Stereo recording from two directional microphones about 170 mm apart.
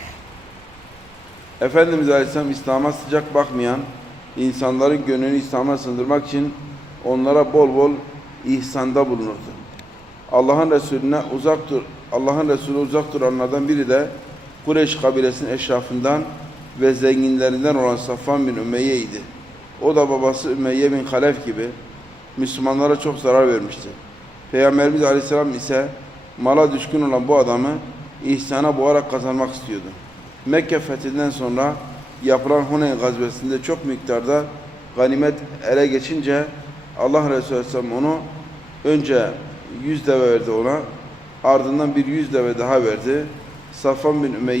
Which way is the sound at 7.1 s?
Centre (ahead or behind).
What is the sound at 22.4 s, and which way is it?
A man's voice, 5° right (ahead or behind).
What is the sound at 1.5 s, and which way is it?
A man's voice, 5° right (ahead or behind).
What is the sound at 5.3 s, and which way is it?
A man's voice, 15° left (ahead or behind).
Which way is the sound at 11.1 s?
5° right (ahead or behind).